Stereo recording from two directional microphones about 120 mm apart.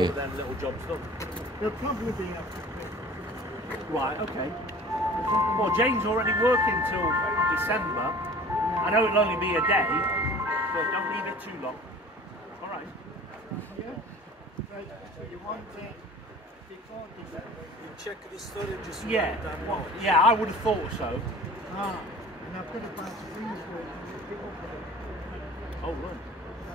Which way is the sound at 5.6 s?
20° right (ahead or behind).